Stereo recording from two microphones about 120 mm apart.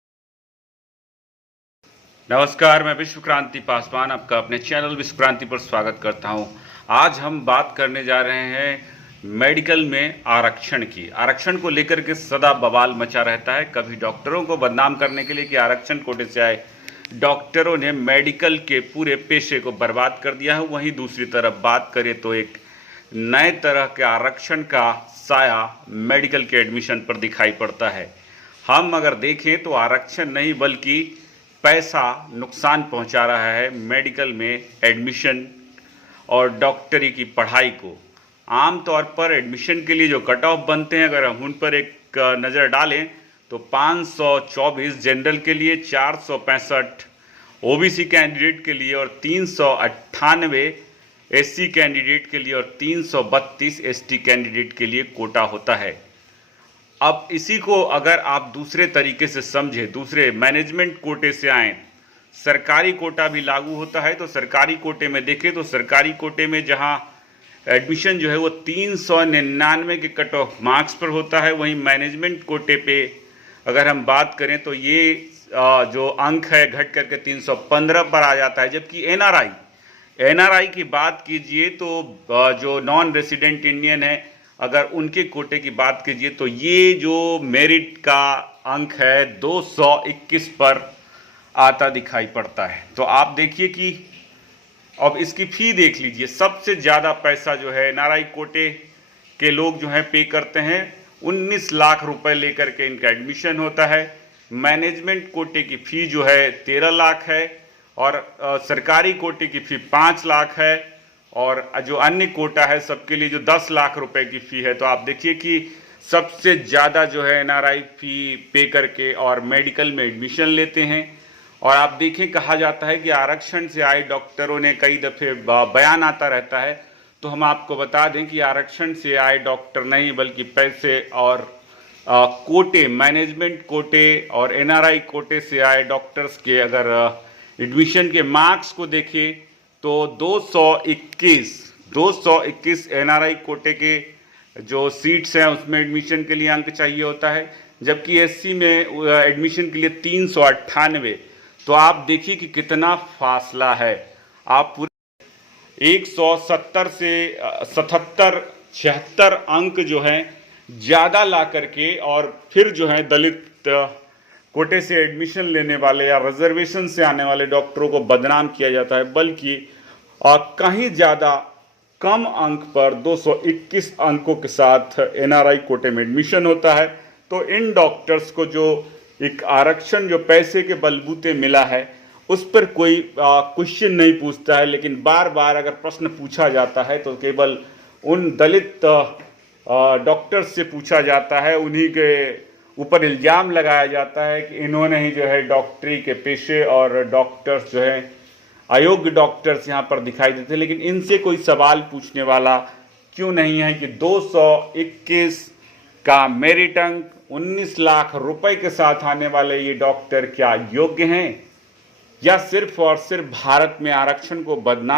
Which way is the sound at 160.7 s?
40° right (ahead or behind).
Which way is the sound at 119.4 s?
40° right (ahead or behind).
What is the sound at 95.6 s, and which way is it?
A man's voice, 30° right (ahead or behind).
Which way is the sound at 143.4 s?
30° right (ahead or behind).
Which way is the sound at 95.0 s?
25° right (ahead or behind).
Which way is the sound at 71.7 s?
15° right (ahead or behind).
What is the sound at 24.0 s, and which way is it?
Speech, 20° right (ahead or behind).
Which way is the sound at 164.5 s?
20° right (ahead or behind).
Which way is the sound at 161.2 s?
50° right (ahead or behind).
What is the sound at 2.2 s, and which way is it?
A man's voice, 10° right (ahead or behind).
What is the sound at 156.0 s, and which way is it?
A man's voice, 45° right (ahead or behind).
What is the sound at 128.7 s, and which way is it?
A man's voice, 50° right (ahead or behind).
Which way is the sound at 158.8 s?
80° right.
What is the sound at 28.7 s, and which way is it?
A man's voice, 20° right (ahead or behind).